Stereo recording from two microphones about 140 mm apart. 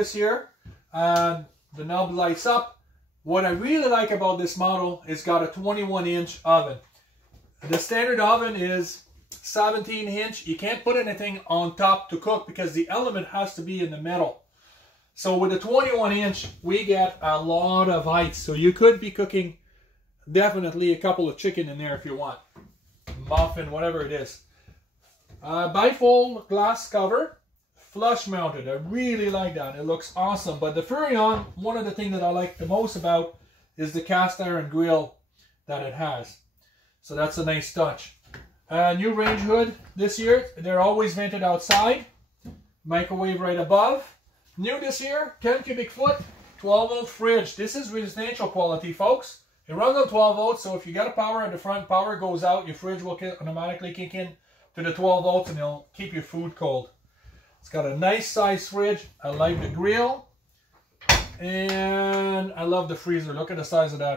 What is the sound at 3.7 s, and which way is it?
Speech, 20° left (ahead or behind).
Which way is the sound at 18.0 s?
40° left (ahead or behind).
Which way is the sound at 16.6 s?
15° left (ahead or behind).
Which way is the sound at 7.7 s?
10° left (ahead or behind).